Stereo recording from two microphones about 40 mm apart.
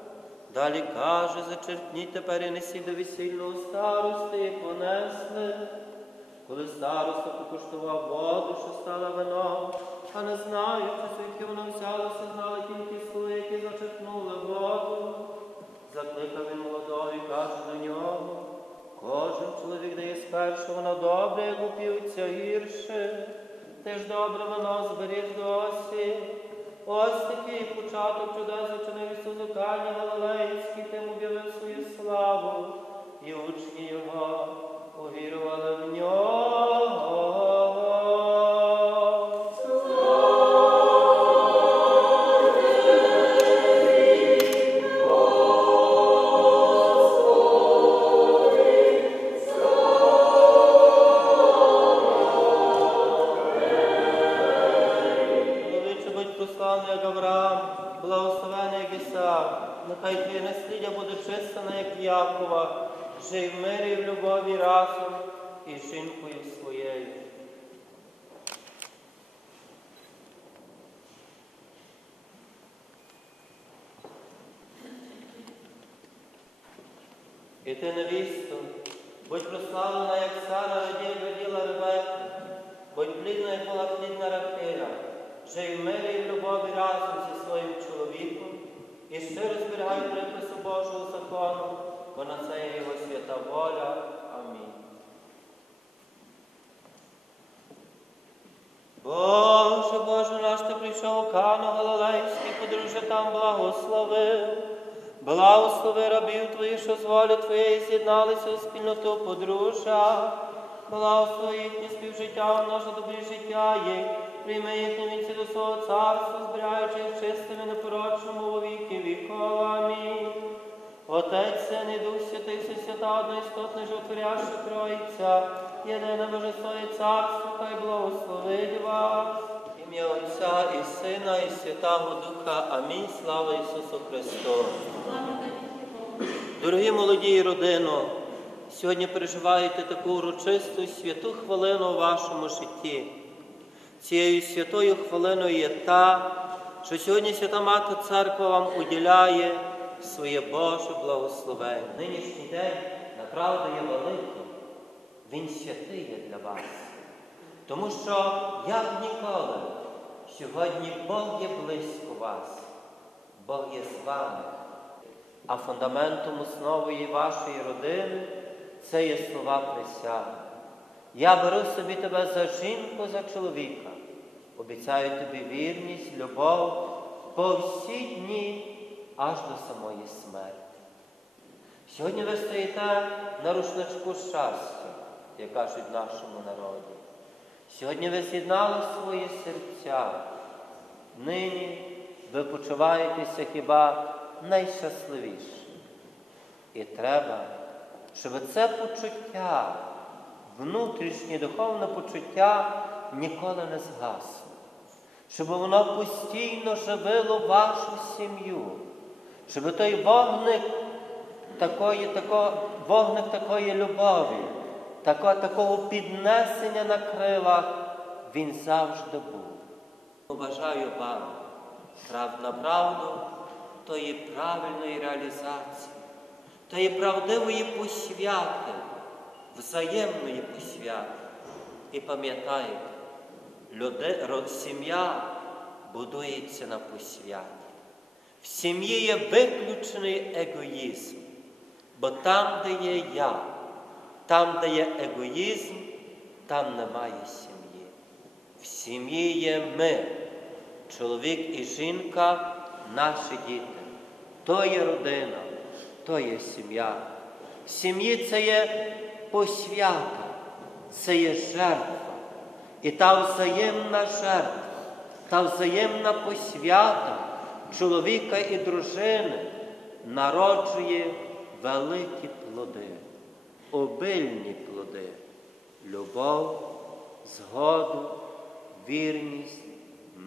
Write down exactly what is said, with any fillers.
Далі каже, зачерпніть тепер і несіть до весільного старости, і понесли. Коли староста покуштував воду, що стала вином, а не знаю, звідки вона взялася, знали тільки слуги, які зачерпнули воду. Закликав він молодого і каже до нього, кожен чоловік дає спершу воно добре, як уп'ються гірше. Ти ж добре вино зберіг досі. Ось такий початок чудес учинив Ісус у Кані Галилейській, тим об'явив свою славу, і учні Його повірували в Нього. Нехай твоє насліддя буде чистане, як Якова, жий в мирі і в любові разом із жінкою своєю. І ти, невісто, будь прославлена, як Сара раділа Ревека, будь плідна, як була плідна Рахиля, жий в мирі і в любові разом зі своїм чоловіком, і щиро зберігай припису Божого закону, бо на це є Його свята воля. Амінь. Боже, Боже наш, Ти прийшов у Кану Галилейську, подружжя там благословив. Благослови рабів Твоїх, що з волі Твоєї з'єдналися у спільноту подружжя. Благослови їхнє співжиття, умножи тобі життя їх. Прийми їхні вінці до свого царства, зберігаючи їх чистим і непорочному во віки віков. Амінь. Отець, Син і Дух Святий, всі свята, одноістотна, животворяща Троїця, єдине Божество і Царство, хай благословить вас. Ім'я Отця і Сина і Святого Духа. Амінь. Слава Ісусу Христу. Дорогі молоді і родино, сьогодні переживаєте таку урочисту святу хвилину у вашому житті. Цією святою хвилиною є та, що сьогодні Свята Мати Церква вам уділяє своє Боже благословення. Нинішній день, направду, є великий. Він святий є для вас. Тому що, як ніколи, сьогодні Бог є близько вас. Бог є з вами. А фундаментом, основою вашої родини – це є слова присяги. Я беру собі тебе за жінку, за чоловіка. Обіцяю тобі вірність, любов по всі дні, аж до самої смерті. Сьогодні ви стоїте на рушничку щастя, як кажуть в нашому народі. Сьогодні ви з'єднали свої серця. Нині ви почуваєтеся хіба найщасливіше. І треба, щоб це почуття, внутрішнє духовне почуття ніколи не згасло. Щоб воно постійно живило вашу сім'ю. Щоб той вогник такої, тако, вогник такої любові, тако, такого піднесення на крилах, він завжди був. Бажаю вам, на правду, тої правильної реалізації, тої правдивої посвяти, взаємної посвяти. І пам'ятайте, сім'я будується на посвяті. В сім'ї є виключений егоїзм, бо там, де є я, там, де є егоїзм, там немає сім'ї. В сім'ї є ми, чоловік і жінка, наші діти. То є родина, то є сім'я. В сім'ї це є посвята, це є жертва. І та взаємна жертва, та взаємна посвята чоловіка і дружини народжує великі плоди, обильні плоди. Любов, згоду, вірність,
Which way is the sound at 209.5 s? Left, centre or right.
Left.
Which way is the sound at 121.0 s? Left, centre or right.
Centre.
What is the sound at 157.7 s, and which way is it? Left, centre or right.
A man's voice, centre.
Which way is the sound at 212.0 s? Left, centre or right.
Centre.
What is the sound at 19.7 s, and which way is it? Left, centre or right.
Speech, right.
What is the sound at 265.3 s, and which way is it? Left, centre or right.
A man's voice, left.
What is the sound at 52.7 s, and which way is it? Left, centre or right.
Choir, centre.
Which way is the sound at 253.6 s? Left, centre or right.
Centre.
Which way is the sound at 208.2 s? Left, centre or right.
Centre.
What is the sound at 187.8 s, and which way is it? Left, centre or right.
A man's voice, centre.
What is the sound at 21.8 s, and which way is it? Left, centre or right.
A man's voice, centre.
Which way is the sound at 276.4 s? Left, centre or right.
Centre.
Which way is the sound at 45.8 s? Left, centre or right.
Centre.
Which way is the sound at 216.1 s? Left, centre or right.
Centre.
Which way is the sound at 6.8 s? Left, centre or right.
Left.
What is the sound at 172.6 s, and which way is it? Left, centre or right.
A man's voice, centre.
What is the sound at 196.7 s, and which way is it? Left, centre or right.
A man's voice, centre.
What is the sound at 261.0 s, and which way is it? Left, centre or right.
A man's voice, left.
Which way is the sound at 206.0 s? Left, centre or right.
Left.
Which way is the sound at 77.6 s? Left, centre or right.
Centre.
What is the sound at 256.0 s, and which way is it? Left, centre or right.
A man's voice, left.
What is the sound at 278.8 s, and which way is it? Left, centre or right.
A man's voice, left.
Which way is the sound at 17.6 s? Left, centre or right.
Centre.